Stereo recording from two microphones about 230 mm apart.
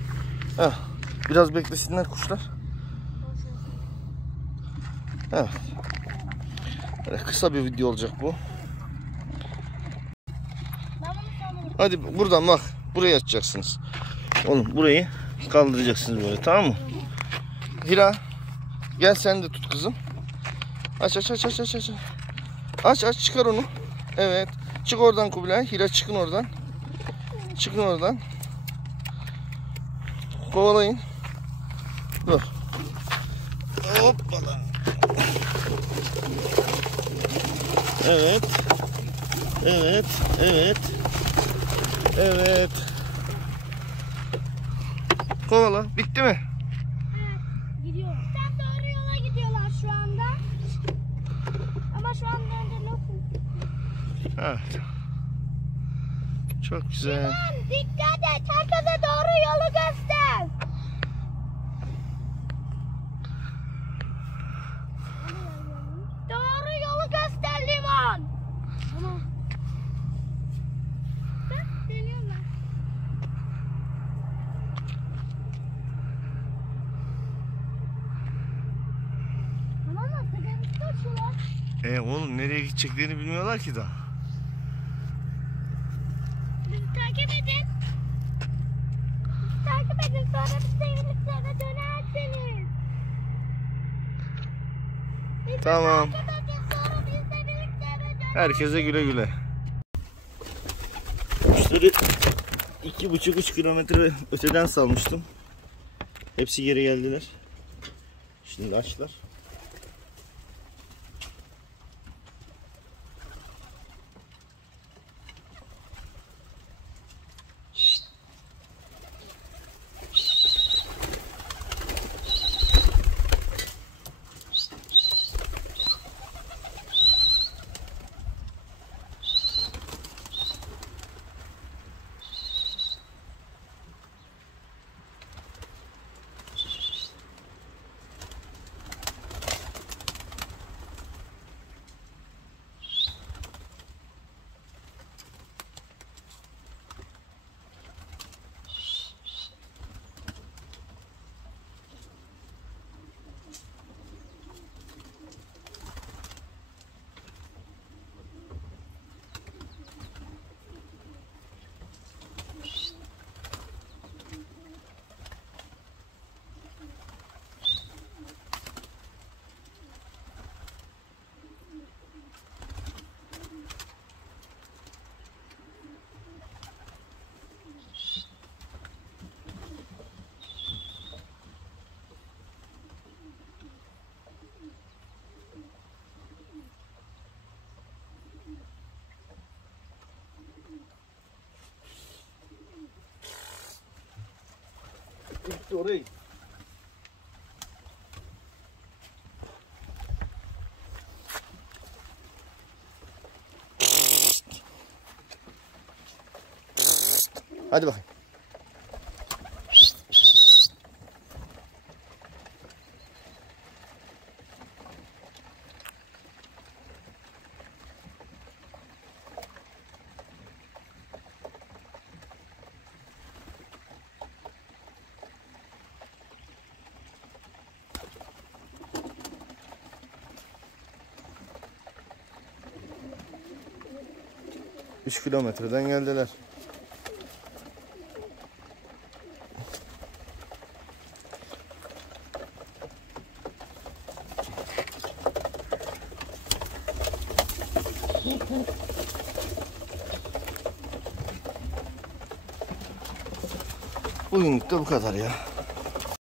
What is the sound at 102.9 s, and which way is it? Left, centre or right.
Speech, left.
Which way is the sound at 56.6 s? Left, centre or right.
Centre.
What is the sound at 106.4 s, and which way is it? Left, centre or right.
Speech, left.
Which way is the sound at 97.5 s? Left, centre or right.
Right.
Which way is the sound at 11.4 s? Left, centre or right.
Centre.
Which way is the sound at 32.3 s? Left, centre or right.
Centre.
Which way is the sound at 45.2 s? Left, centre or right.
Centre.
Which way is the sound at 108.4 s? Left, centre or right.
Left.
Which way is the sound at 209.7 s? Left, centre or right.
Centre.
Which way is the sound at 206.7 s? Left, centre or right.
Centre.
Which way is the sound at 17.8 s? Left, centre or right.
Centre.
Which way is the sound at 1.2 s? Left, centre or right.
Centre.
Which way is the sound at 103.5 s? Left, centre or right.
Left.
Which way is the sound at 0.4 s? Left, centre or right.
Centre.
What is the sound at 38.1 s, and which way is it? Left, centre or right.
Speech, right.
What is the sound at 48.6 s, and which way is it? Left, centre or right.
Vehicle, right.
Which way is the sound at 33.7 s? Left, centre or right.
Right.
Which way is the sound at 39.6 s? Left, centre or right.
Right.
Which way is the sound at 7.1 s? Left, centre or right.
Centre.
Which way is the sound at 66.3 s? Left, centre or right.
Left.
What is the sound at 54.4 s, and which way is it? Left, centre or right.
Speech, centre.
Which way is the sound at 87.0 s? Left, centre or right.
Right.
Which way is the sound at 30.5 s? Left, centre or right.
Centre.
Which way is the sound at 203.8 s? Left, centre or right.
Right.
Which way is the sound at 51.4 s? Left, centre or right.
Centre.